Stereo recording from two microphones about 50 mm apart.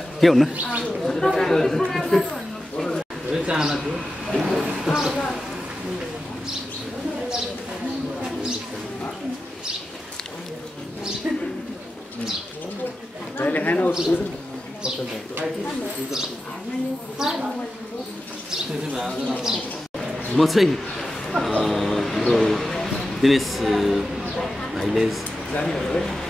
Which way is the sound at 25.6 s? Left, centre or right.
Centre.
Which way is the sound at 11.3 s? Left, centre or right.
Centre.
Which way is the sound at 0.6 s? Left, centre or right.
Centre.